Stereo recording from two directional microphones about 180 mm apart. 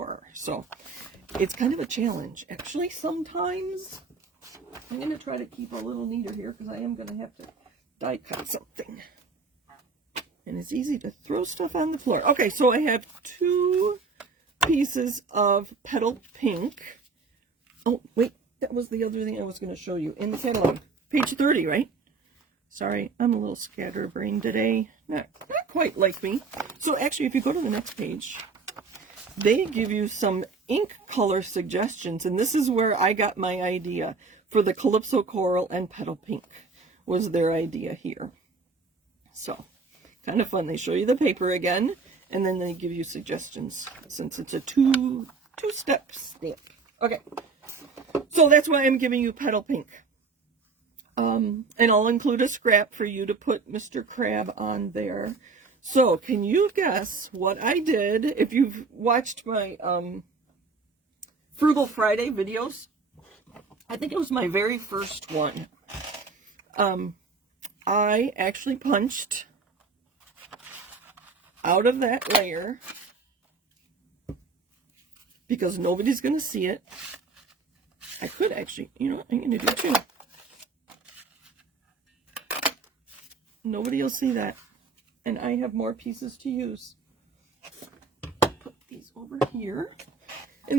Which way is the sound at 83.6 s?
45° right (ahead or behind).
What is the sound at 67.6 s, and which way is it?
Tick-tock, 45° right (ahead or behind).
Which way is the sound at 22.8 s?
50° right (ahead or behind).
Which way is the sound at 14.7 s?
45° right (ahead or behind).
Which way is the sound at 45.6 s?
40° right (ahead or behind).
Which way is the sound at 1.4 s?
45° right (ahead or behind).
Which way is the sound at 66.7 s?
50° right (ahead or behind).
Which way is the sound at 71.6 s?
50° right (ahead or behind).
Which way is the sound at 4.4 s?
20° right (ahead or behind).